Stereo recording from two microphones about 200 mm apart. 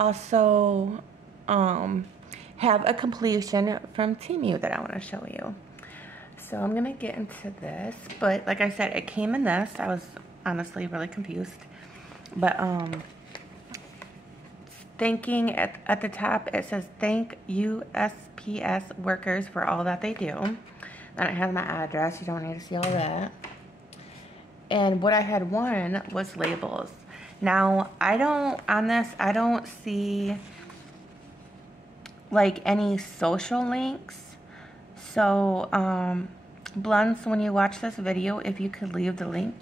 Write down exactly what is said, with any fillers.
also um, have a completion from Temu that I want to show you. So I'm going to get into this. But like I said, it came in this. I was honestly really confused. But um, thanking at, at the top, it says thank U S P S workers for all that they do. Then it has my address. You don't need to see all that. And what I had won was labels. Now, I don't, on this, I don't see, like, any social links. So, um, Blunts, when you watch this video, if you could leave the link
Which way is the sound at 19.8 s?
5° left (ahead or behind).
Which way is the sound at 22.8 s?
30° left (ahead or behind).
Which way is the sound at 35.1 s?
5° left (ahead or behind).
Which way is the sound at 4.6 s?
5° right (ahead or behind).